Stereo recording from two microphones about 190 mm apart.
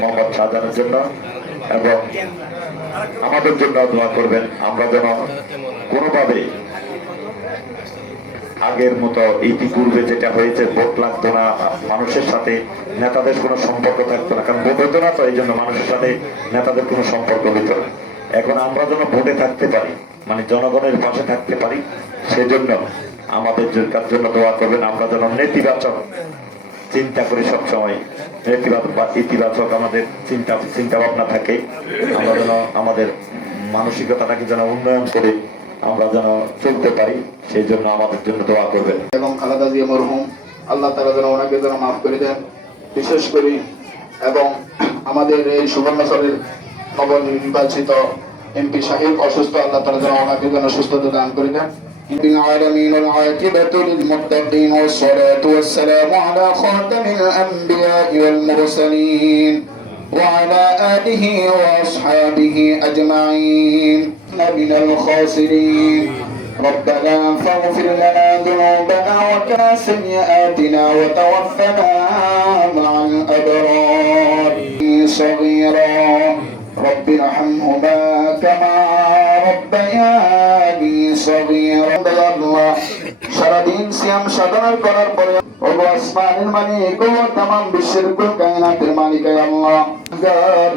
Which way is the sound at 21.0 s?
60° right (ahead or behind).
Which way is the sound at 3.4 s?
60° right (ahead or behind).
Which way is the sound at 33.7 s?
60° right (ahead or behind).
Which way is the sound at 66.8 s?
55° right (ahead or behind).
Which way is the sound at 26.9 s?
60° right (ahead or behind).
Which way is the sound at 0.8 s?
70° right (ahead or behind).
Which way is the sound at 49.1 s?
25° right (ahead or behind).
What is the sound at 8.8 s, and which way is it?
A man's voice, 60° right (ahead or behind).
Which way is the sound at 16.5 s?
65° right (ahead or behind).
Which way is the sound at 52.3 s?
55° right (ahead or behind).